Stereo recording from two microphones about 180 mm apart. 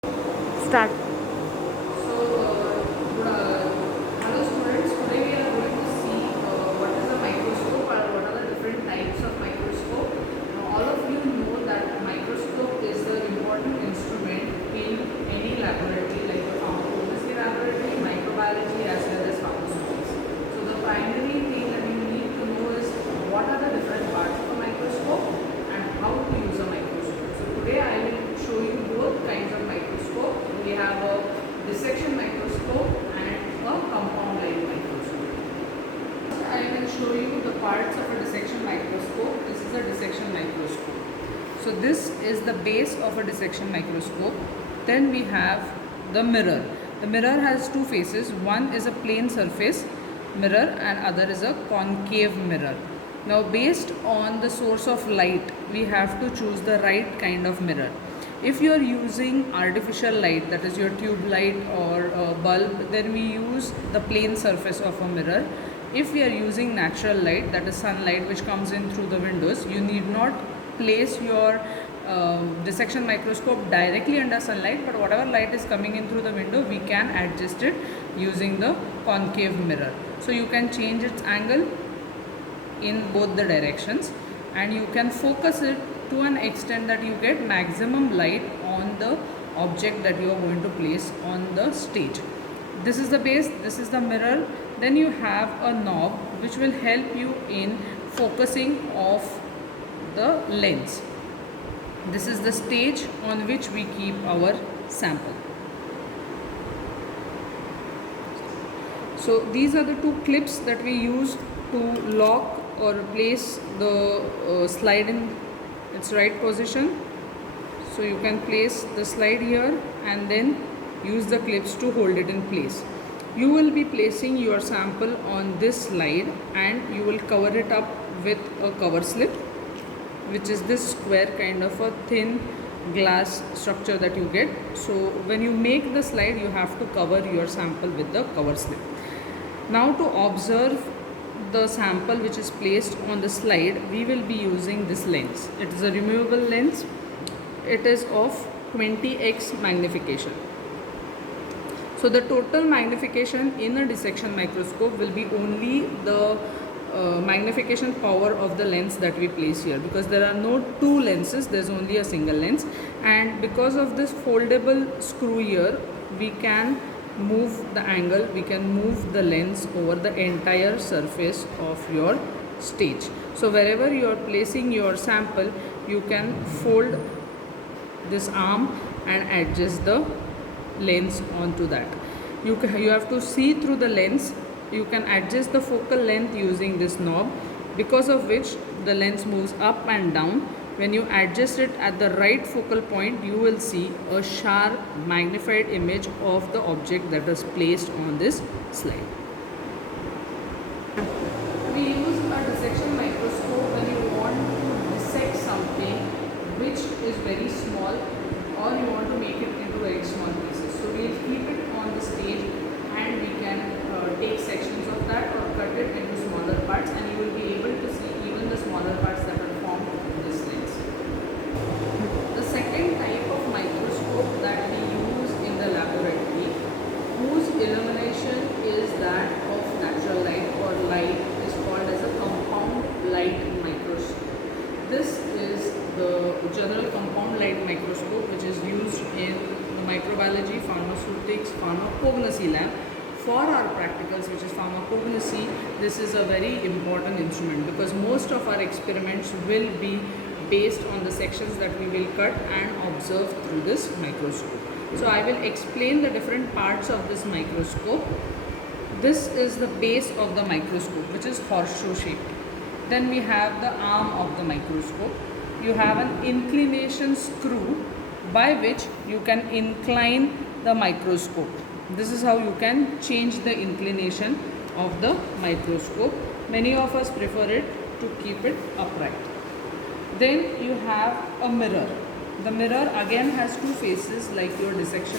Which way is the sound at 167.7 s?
50° left (ahead or behind).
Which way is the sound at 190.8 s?
65° left (ahead or behind).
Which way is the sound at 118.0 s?
60° left (ahead or behind).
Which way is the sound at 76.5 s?
70° left (ahead or behind).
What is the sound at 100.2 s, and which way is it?
A woman's voice, 70° left (ahead or behind).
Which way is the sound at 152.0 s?
50° left (ahead or behind).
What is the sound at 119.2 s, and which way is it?
Speech, 60° left (ahead or behind).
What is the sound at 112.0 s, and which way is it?
Speech, 60° left (ahead or behind).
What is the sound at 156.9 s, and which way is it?
A woman's voice, 55° left (ahead or behind).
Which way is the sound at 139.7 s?
60° left (ahead or behind).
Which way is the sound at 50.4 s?
65° left (ahead or behind).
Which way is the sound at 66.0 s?
65° left (ahead or behind).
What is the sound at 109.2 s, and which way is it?
Speech, 60° left (ahead or behind).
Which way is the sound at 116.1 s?
60° left (ahead or behind).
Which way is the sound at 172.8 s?
55° left (ahead or behind).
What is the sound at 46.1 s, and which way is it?
Speech, 60° left (ahead or behind).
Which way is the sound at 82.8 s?
70° left (ahead or behind).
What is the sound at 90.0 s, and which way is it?
Speech, 65° left (ahead or behind).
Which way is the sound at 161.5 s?
55° left (ahead or behind).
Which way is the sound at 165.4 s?
55° left (ahead or behind).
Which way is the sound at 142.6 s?
55° left (ahead or behind).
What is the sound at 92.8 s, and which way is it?
A woman's voice, 65° left (ahead or behind).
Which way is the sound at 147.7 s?
50° left (ahead or behind).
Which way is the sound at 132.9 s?
55° left (ahead or behind).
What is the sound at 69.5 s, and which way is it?
A woman's voice, 65° left (ahead or behind).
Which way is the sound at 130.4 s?
55° left (ahead or behind).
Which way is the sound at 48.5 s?
65° left (ahead or behind).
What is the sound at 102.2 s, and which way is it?
A woman's voice, 70° left (ahead or behind).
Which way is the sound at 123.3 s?
55° left (ahead or behind).